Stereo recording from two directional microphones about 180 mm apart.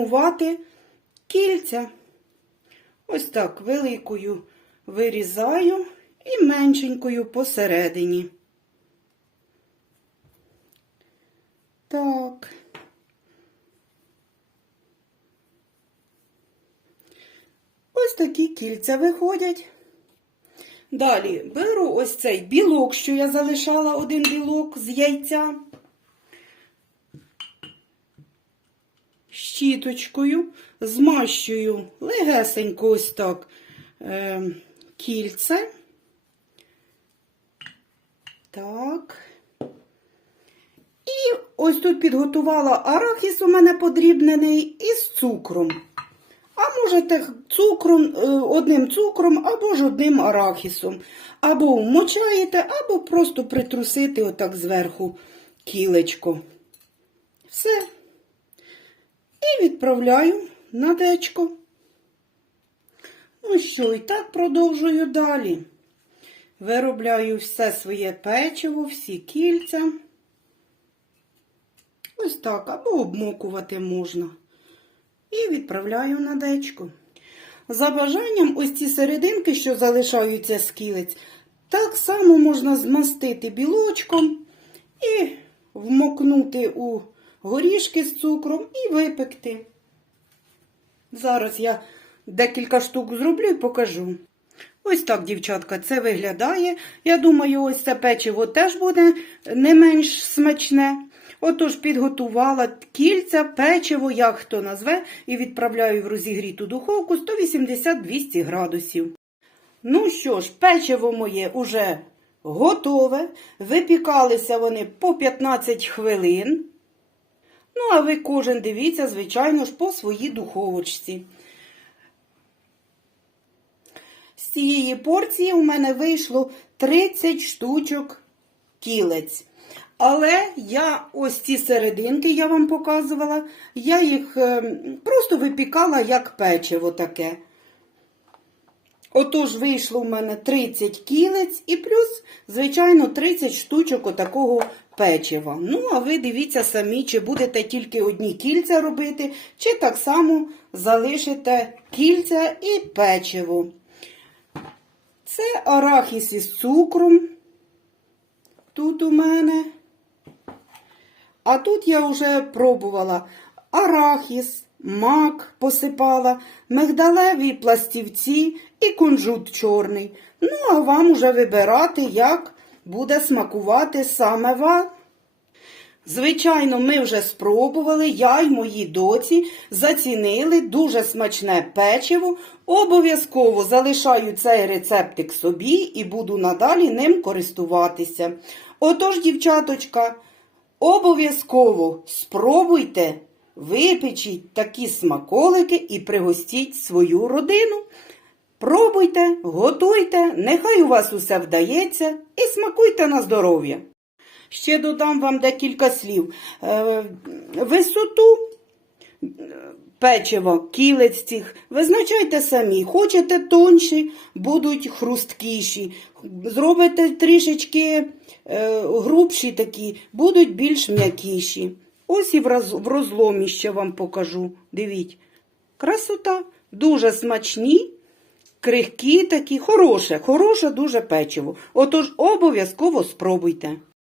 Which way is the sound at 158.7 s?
20° right (ahead or behind).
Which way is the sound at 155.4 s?
30° right (ahead or behind).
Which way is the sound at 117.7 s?
10° right (ahead or behind).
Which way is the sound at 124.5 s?
15° right (ahead or behind).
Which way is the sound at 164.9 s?
20° right (ahead or behind).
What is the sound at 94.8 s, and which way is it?
Speech, centre (ahead or behind).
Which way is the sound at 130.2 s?
55° right (ahead or behind).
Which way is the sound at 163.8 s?
20° right (ahead or behind).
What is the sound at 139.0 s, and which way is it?
A woman's voice, 35° right (ahead or behind).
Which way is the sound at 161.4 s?
25° right (ahead or behind).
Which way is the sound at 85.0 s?
45° right (ahead or behind).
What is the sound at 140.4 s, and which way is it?
A woman's voice, 20° right (ahead or behind).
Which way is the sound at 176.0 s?
Centre (ahead or behind).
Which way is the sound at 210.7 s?
10° right (ahead or behind).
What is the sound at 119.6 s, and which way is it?
Speech, 30° right (ahead or behind).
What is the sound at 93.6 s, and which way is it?
Speech, 10° right (ahead or behind).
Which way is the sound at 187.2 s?
20° right (ahead or behind).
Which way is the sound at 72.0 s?
30° right (ahead or behind).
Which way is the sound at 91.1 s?
45° right (ahead or behind).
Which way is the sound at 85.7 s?
25° right (ahead or behind).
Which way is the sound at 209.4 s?
10° right (ahead or behind).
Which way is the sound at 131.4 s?
35° right (ahead or behind).